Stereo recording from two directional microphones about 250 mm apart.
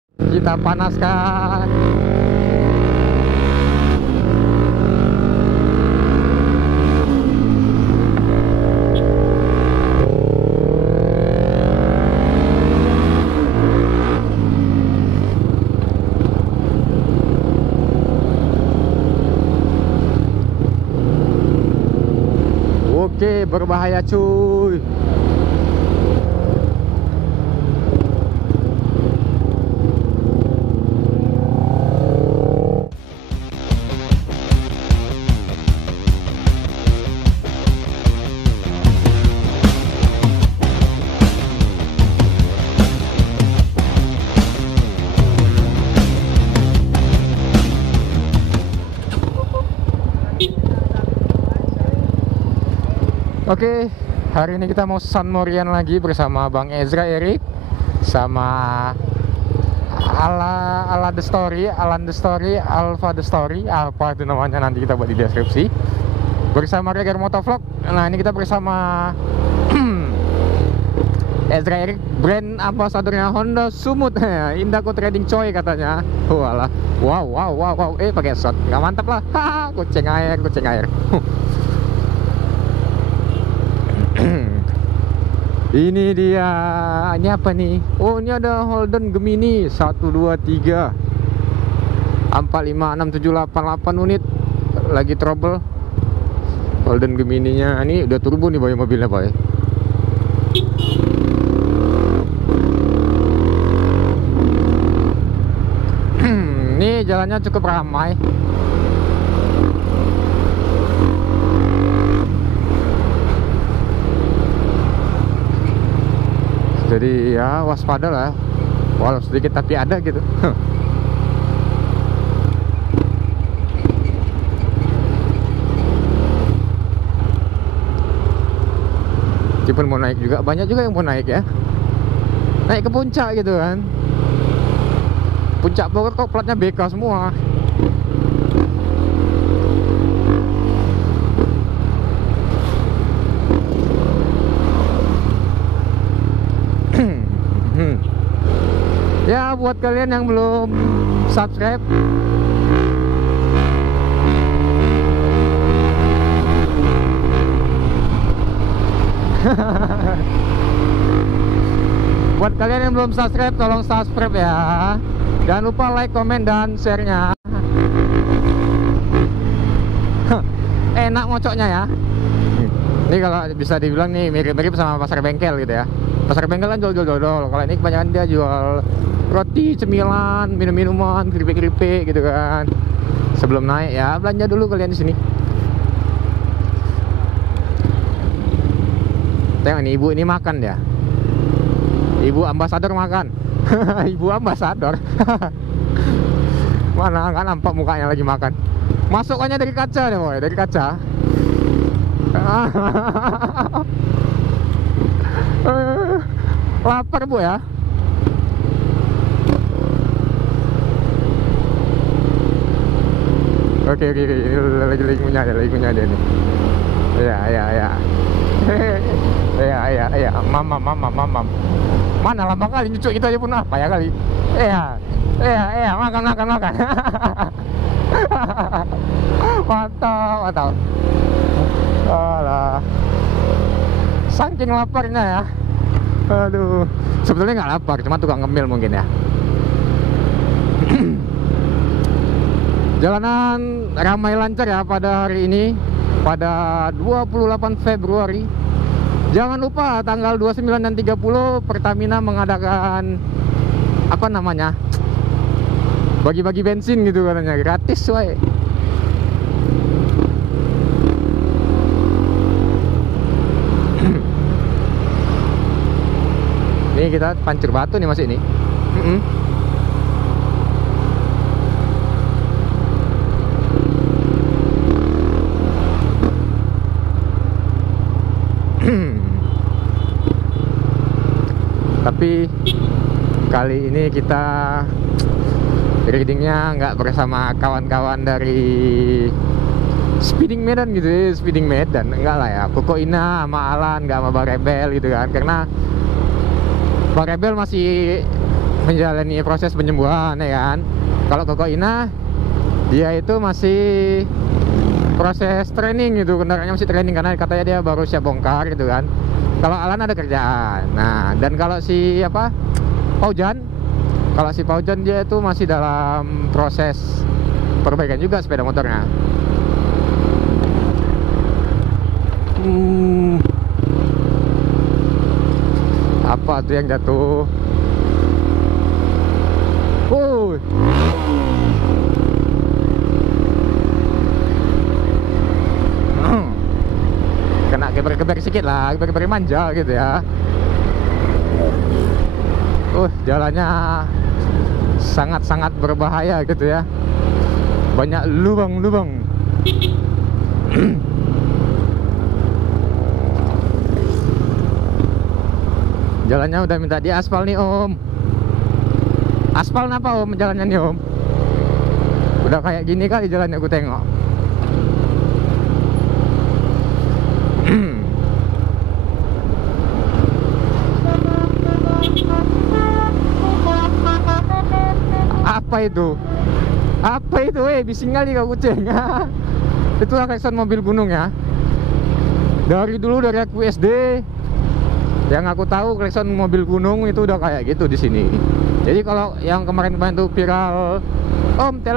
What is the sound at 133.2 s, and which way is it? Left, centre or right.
Speech, centre.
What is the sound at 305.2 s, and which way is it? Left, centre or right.
Speech, centre.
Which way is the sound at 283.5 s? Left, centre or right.
Centre.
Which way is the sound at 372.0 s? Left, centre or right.
Centre.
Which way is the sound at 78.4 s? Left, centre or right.
Centre.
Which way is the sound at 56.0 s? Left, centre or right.
Centre.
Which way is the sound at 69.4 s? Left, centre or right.
Centre.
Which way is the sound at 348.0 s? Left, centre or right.
Centre.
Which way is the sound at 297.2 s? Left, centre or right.
Centre.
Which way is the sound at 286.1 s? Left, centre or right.
Centre.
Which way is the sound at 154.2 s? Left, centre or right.
Centre.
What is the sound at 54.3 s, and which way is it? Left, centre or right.
Speech, centre.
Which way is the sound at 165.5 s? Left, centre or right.
Centre.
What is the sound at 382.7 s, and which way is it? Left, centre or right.
Speech, centre.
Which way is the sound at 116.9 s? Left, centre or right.
Centre.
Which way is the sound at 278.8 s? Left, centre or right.
Centre.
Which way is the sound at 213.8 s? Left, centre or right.
Centre.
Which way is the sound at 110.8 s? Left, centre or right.
Centre.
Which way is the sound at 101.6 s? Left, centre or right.
Centre.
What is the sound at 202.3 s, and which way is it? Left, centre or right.
Speech, centre.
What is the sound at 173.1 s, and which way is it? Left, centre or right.
Speech, centre.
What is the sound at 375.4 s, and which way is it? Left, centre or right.
Music, centre.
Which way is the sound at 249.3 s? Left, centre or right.
Centre.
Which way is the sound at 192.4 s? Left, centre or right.
Centre.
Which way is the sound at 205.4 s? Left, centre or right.
Centre.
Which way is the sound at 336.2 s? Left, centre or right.
Centre.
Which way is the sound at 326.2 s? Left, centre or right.
Right.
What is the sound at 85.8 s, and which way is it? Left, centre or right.
Speech, centre.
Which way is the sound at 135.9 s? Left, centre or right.
Right.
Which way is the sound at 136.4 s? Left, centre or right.
Centre.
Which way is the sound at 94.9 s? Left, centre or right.
Centre.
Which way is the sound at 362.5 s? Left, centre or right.
Centre.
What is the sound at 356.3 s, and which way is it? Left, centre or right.
Speech, centre.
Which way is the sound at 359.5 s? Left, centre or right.
Centre.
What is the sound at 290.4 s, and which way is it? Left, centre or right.
Speech, centre.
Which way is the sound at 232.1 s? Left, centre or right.
Centre.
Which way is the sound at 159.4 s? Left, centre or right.
Centre.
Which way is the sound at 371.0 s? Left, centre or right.
Centre.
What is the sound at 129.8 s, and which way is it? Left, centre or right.
Speech, centre.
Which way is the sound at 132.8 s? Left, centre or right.
Centre.